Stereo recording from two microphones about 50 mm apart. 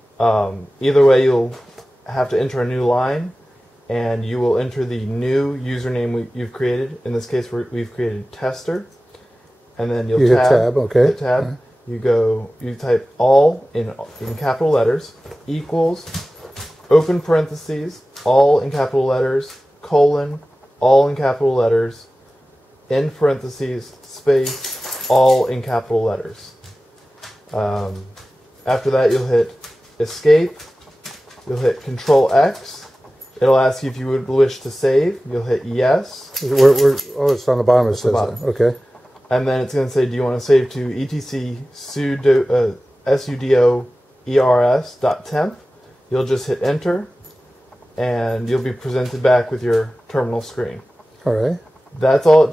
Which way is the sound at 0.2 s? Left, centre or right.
Centre.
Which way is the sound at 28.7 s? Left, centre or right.
Centre.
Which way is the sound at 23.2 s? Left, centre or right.
Centre.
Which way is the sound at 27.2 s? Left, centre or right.
Centre.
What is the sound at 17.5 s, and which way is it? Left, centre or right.
Speech, centre.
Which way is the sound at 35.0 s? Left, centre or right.
Centre.